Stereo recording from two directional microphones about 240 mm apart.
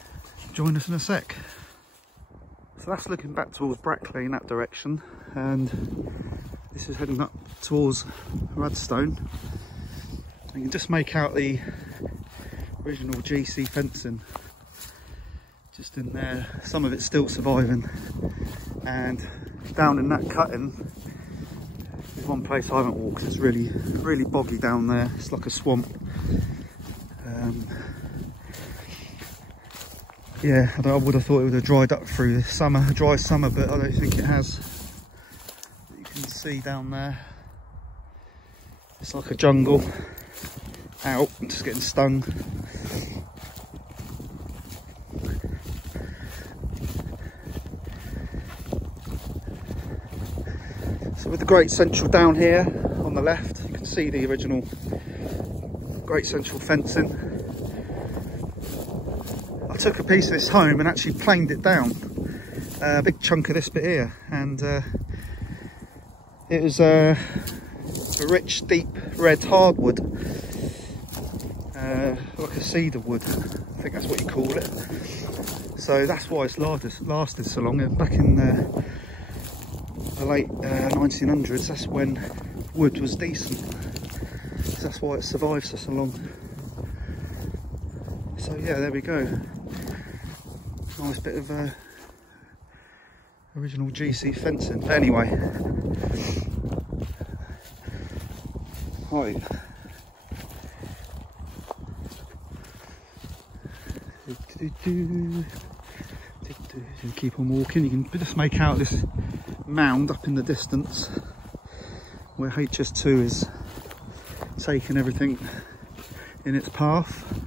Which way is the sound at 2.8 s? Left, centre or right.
Centre.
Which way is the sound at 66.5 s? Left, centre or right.
Centre.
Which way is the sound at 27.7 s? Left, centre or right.
Centre.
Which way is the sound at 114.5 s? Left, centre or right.
Centre.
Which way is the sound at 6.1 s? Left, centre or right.
Centre.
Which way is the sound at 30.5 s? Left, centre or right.
Centre.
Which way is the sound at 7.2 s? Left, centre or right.
Centre.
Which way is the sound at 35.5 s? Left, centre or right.
Centre.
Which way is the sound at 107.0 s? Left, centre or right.
Centre.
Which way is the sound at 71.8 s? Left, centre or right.
Centre.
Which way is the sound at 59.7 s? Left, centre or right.
Centre.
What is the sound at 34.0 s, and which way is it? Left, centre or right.
Speech, centre.